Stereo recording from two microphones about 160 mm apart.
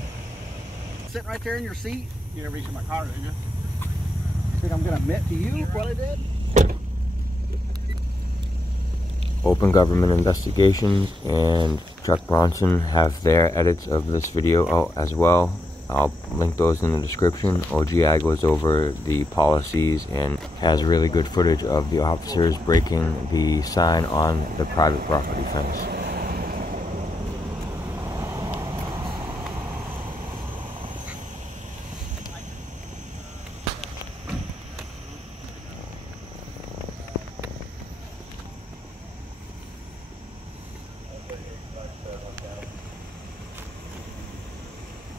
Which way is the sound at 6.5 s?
50° right (ahead or behind).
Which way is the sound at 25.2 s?
60° right (ahead or behind).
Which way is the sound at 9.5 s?
20° left (ahead or behind).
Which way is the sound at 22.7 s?
25° left (ahead or behind).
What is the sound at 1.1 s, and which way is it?
Speech, centre (ahead or behind).